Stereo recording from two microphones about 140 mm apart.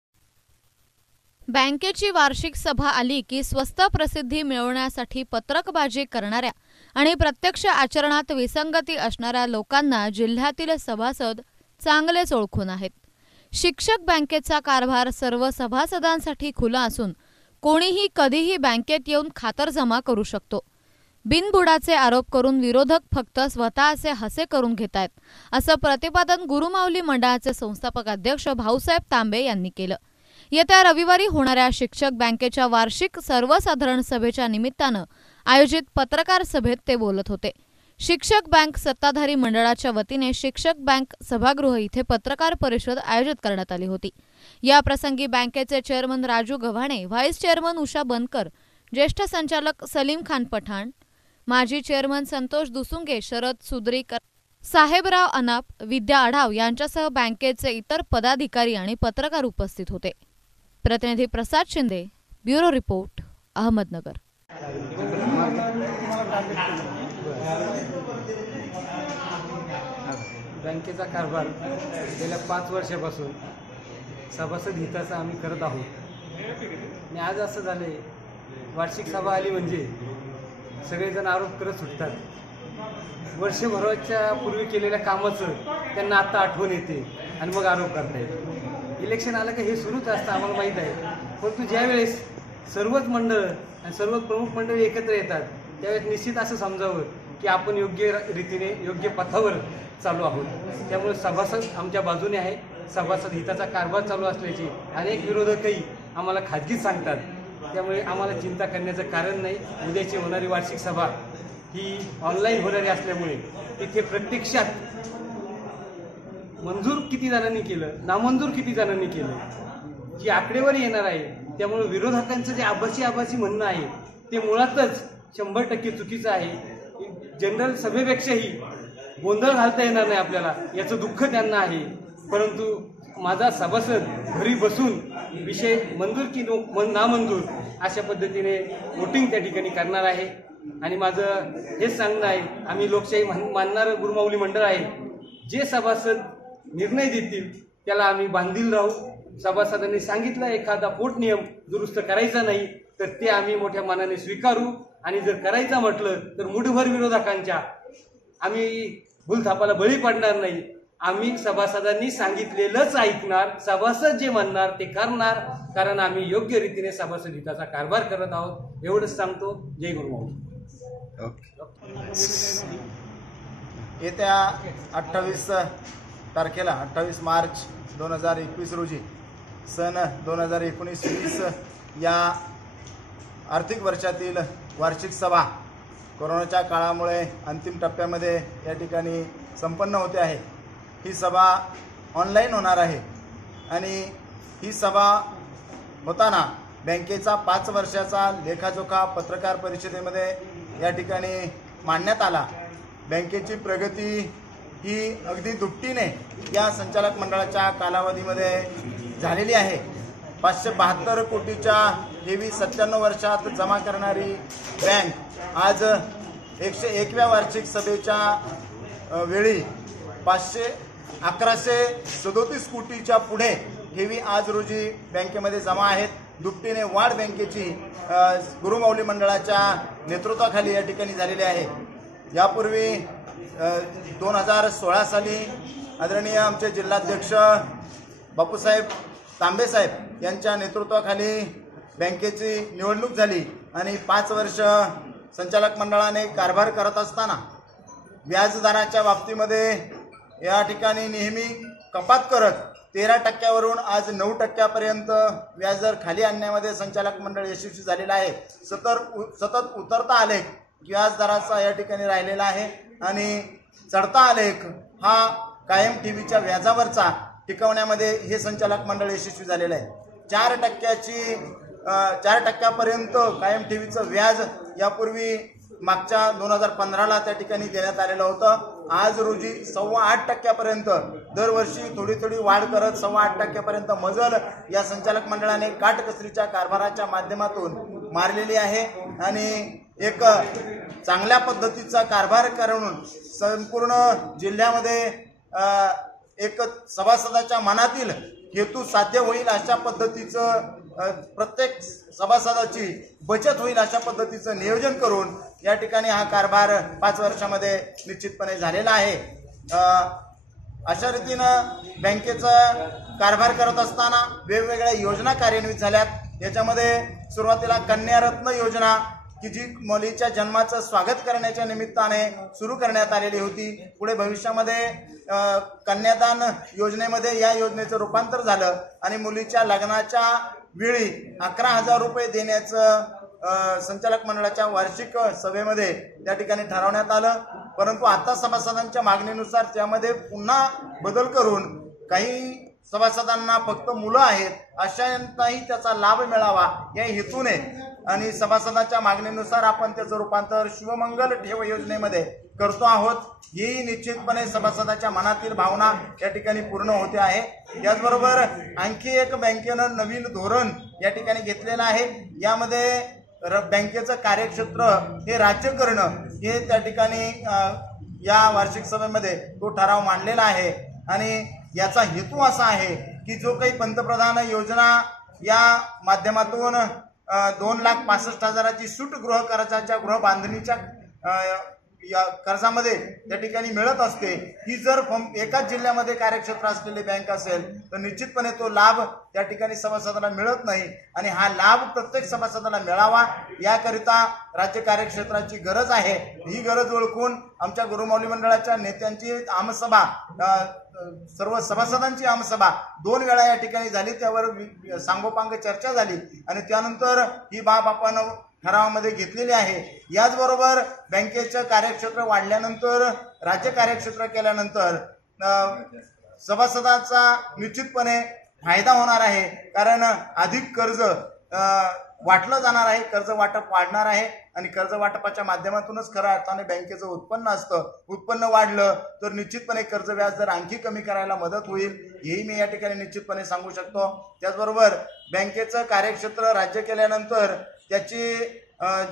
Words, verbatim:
बँकेची वार्षिक सभा आली की स्वस्त प्रसिद्धी मिळवण्यासाठी पत्रकबाजी करणाऱ्या आणि प्रत्यक्ष आचरणात विसंगती असणाऱ्या लोकांना जिल्ह्यातील सभासद चांगलेच ओळखून आहेत. शिक्षक बँकेचा कारभार सर्व सभासदांसाठी खुला असून कोणीही कधीही बँकेत येऊन खातरजमा करू शकतो. बिनबुडाचे आरोप करून विरोधक फक्त स्वतःचे हसे करून घेतायत, असं प्रतिपादन गुरुमाऊली मंडळाचे संस्थापक अध्यक्ष भाऊसाहेब तांबे यांनी केलं. येत्या रविवारी होणाऱ्या शिक्षक बँकेच्या वार्षिक सर्वसाधारण सभेच्या निमित्तानं आयोजित पत्रकार सभेत ते बोलत होते. शिक्षक बँक सत्ताधारी मंडळाच्या वतीने शिक्षक बँक सभागृह इथे पत्रकार परिषद आयोजित करण्यात आली होती. या प्रसंगी बँकेचे chairman Raju Gavhane, vice chairman Usha बनकर, ज्येष्ठ संचालक सलीम खान पठाण, माजी चेअरमन संतोष दुसुंगे, शरद सुद्रीकर, साहेबराव अनाप, विद्या आढाव यांच्यासह बँकेचे इतर पदाधिकारी आणि पत्रकार उपस्थित होते. प्रतिनिधी प्रसाद शिंदे, ब्युरो रिपोर्ट, अहमदनगर. बँकेचा कारभार गेल्या पाच वर्षापासून सभासद हिताचा आम्ही करत आहोत. आणि आज असं झाले, वार्षिक सभा आली म्हणजे सगळेजण आरोप करत सुटतात. वर्षभराच्या पूर्वी केलेल्या कामाचं त्यांना आता आठवण येते आणि मग आरोप करतायत. इलेक्शन आलं का हे सुरूच असतं, आम्हाला माहीत आहे. परंतु ज्यावेळेस सर्वच मंडळ आणि सर्व प्रमुख मंडळी एकत्र येतात त्यावेळेस निश्चित असं समजावं की आपण योग्य रीतीने योग्य पथावर चालू आहोत. त्यामुळे सभासद आमच्या बाजूने आहे. सभासद हिताचा कारभार चालू असल्याची अनेक विरोधकही आम्हाला खाजगीत सांगतात. त्यामुळे आम्हाला चिंता करण्याचं कारण नाही. उद्याची होणारी वार्षिक सभा ही ऑनलाईन होणारी असल्यामुळे तिथे प्रत्यक्षात मंजूर किती जणांनी केलं, नामंजूर किती जणांनी केलं, जी आकडेवारी येणार आहे. त्यामुळे विरोधकांचं जे आभासी आभासी म्हणणं आहे ते मुळातच शंभर टक्के चुकीचं आहे. जनरल सभेपेक्षाही गोंधळ घालता येणार नाही आपल्याला, याचं दुःख त्यांना आहे. परंतु माझा सभासद घरी बसून विषय मंजूर की नामंजूर अशा पद्धतीने वोटिंग त्या ठिकाणी करणार आहे. आणि माझं हेच सांगणं आहे, आम्ही लोकशाही मानणारं गुरुमाऊली मंडळ आहे. जे सभासद निर्णय देतील त्याला आम्ही बांधील राहू. सभासदांनी सांगितलं एखादा पोटनियम दुरुस्त करायचा नाही तर ते आम्ही मोठ्या मनाने स्वीकारू. आणि जर करायचं म्हटलं तर मुठभर विरोधकांच्या आम्ही भूलथापाला बळी पडणार नाही. आम्ही सभासदांनी सांगितलेलंच ऐकणार, सभासद जे म्हणणार ते करणार, कारण आम्ही योग्य रीतीने सभासद हिताचा कारभार करत आहोत. एवढंच सांगतो. जय गुरुमाऊली. येत्या अठ्ठावीस तारखेला अठ्ठावीस मार्च दोन हजार एकवीस रोजी सन दोन हजार एकोणीस वीस या आर्थिक वर्षातील वार्षिक सभा कोरोनाच्या काळामुळे अंतिम टप्प्यामध्ये या ठिकाणी संपन्न होते आहे. ही सभा ऑनलाईन होणार आहे आणि ही सभा होताना बँकेचा पाच वर्षाचा लेखाजोखा पत्रकार परिषदेमध्ये या ठिकाणी मांडण्यात आला. बँकेची प्रगती ही अगदी दुपटीने या संचालक मंडळाच्या कालावधीमध्ये झालेली आहे. पाचशे बहात्तर कोटीच्या ठेवी सत्त्याण्णव वर्षात जमा करणारी बँक आज एकशे एकव्या वार्षिक सभेच्या वेळी पाचशे अकराशे सदोतीस कोटीच्या पुढे ठेवी आज रोजी बँकेमध्ये जमा आहेत. दुपटीने वाढ बँकेची गुरुमाऊली मंडळाच्या नेतृत्वाखाली या ठिकाणी झालेली आहे. यापूर्वी दोन हजार सोळा साली आदरणीय आमचे जिल्हाध्यक्ष बापूसाहेब तांबे साहेब यांच्या नेतृत्वाखाली बँकेची निवडणूक झाली आणि पाच वर्ष संचालक मंडळाने कारभार करत असताना व्याजदराच्या बाबतीमध्ये या ठिकाणी नेहमी कपात करत तेरा टक्क्यावरून आज नऊ टक्क्यापर्यंत व्याजदर खाली आणण्यामध्ये संचालक मंडळ यशस्वी झालेला आहे। सतर सतत उतरता आलेख व्याजदराचा या ठिकाणी राहिलेला आहे आणि चढता आलेख हा कायम ठेवीच्या व्याजावरचा टिकवण्यामध्ये हे संचालक मंडळ यशस्वी झालेलं आहे। चार टक्क्याची चार टक्क्यापर्यंत कायम ठेवीचं व्याज यापूर्वी मागच्या दोन हजार पंधराला त्या ठिकाणी देण्यात आलेलं होतं। आज रोजी सव्वा आठ टक्क्यापर्यंत दरवर्षी थोडी थोडी वाढ करत सव्वा आठ टक्क्यापर्यंत मजल या संचालक मंडळाने काटकसरीच्या कारभाराच्या माध्यमातून मारलेली आहे आणि एक चांगल्या पद्धतीचा कारभार करून संपूर्ण जिल्ह्यामध्ये एक सभासदाच्या मनातील हेतू साध्य होईल अशा पद्धतीचं प्रत्येक सभासदाची बचत होईल अशा पद्धतीचं नियोजन करून या ठिकाणी हा कारभार पाच वर्षामध्ये निश्चितपणे झालेला आहे। अशा रीतीनं बँकेचा कारभार करत असताना वेगवेगळ्या योजना कार्यान्वित झाल्यात। याच्यामध्ये सुरुवातीला कन्यारत्न योजना की जी मुलीच्या जन्माचं स्वागत करण्याच्या निमित्ताने सुरू करण्यात आलेली होती। पुढे भविष्यामध्ये कन्यादान योजनेमध्ये या योजनेचं रूपांतर झालं आणि मुलीच्या लग्नाच्या वेळी अकरा हजार रुपये देण्याचं संचालक मंडळाच्या वार्षिक सभेमध्ये त्या ठिकाणी ठरवण्यात आलं। परंतु आता सभासदांच्या मागणीनुसार त्यामध्ये पुन्हा बदल करून काही सभासदांना फक्त मुलं आहेत अशांनाही त्याचा लाभ मिळावा या हेतूने आणि सभासदांच्या मागणीनुसार आपण त्याचं रूपांतर शुभमंगल ठेव योजनेमध्ये करतो आहोत। ही निश्चितपणे सभासदाच्या मनातील भावना या ठिकाणी पूर्ण होते आहे। त्याचबरोबर आणखी एक बँकेनं नवीन धोरण या ठिकाणी घेतलेलं आहे। यामध्ये बँकेचं कार्यक्षेत्र हे राज्य करणं हे त्या ठिकाणी या वार्षिक सभेमध्ये तो ठराव मांडलेला आहे आणि याचा हेतू असा आहे की जो काही पंतप्रधान योजना या माध्यमातून दोन लाख पासष्ट हजाराची सूट गृह कर्जाच्या गृह बांधणीच्या या कर्जामध्ये त्या ठिकाणी मिळत असते, ही जर एकाच जिल्ह्यामध्ये कार्यक्षेत्र असलेली बँक असेल तर निश्चितपणे तो लाभ त्या ठिकाणी सभासदाला मिळत नाही आणि हा लाभ प्रत्येक सभासदाला मिळावा याकरिता राज्य कार्यक्षेत्राची गरज आहे। ही गरज ओळखून आमच्या गुरुमाऊली मंडळाच्या नेत्यांची आमसभा सर्व सभासदांची आमसभा दोन वेळा या ठिकाणी झाली, त्यावर सांगोपांग चर्चा झाली आणि त्यानंतर ही बाब आपण ठरावामध्ये घेतलेली आहे। याचबरोबर बँकेचं कार्यक्षेत्र वाढल्यानंतर राज्य कार्यक्षेत्र केल्यानंतर सभासदाचा निश्चितपणे फायदा होणार आहे, कारण अधिक कर्ज वाटलं जाणार आहे, कर्ज वाटप वाढणार आहे आणि कर्ज वाटपाच्या माध्यमातूनच खऱ्या अर्थाने बँकेचं उत्पन्न असतं। उत्पन्न वाढलं तर निश्चितपणे कर्ज व्याज दर आणखी कमी करायला मदत होईल, हेही मी या ठिकाणी निश्चितपणे सांगू शकतो। त्याचबरोबर बँकेचं कार्यक्षेत्र राज्य केल्यानंतर त्याची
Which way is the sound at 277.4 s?
15° right (ahead or behind).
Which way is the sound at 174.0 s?
10° right (ahead or behind).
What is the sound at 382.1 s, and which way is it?
A man's voice, 20° right (ahead or behind).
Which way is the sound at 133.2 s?
5° right (ahead or behind).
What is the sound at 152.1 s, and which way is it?
A man's voice, 10° right (ahead or behind).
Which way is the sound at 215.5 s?
15° right (ahead or behind).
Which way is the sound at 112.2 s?
5° right (ahead or behind).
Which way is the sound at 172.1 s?
20° left (ahead or behind).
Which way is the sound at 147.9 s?
5° right (ahead or behind).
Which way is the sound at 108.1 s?
Centre (ahead or behind).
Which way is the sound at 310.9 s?
15° right (ahead or behind).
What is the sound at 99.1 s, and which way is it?
A man's voice, centre (ahead or behind).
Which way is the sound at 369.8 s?
20° right (ahead or behind).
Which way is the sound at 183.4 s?
10° right (ahead or behind).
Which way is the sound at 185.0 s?
10° right (ahead or behind).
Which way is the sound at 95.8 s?
5° right (ahead or behind).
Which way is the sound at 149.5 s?
10° right (ahead or behind).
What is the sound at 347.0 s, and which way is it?
A man's voice, 15° right (ahead or behind).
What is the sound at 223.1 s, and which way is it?
A man's voice, 15° right (ahead or behind).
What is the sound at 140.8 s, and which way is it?
A man's voice, centre (ahead or behind).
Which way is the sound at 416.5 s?
20° right (ahead or behind).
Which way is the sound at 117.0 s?
5° right (ahead or behind).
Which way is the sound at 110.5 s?
5° left (ahead or behind).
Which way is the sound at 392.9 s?
20° right (ahead or behind).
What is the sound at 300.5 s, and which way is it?
A man's voice, 15° right (ahead or behind).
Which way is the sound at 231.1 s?
10° right (ahead or behind).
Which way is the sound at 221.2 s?
15° right (ahead or behind).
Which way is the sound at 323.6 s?
15° right (ahead or behind).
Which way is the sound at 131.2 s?
5° right (ahead or behind).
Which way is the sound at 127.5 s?
10° right (ahead or behind).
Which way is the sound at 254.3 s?
15° right (ahead or behind).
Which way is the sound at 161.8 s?
Centre (ahead or behind).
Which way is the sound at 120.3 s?
10° right (ahead or behind).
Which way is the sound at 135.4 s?
10° right (ahead or behind).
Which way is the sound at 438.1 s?
15° right (ahead or behind).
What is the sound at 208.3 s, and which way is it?
A man's voice, 15° right (ahead or behind).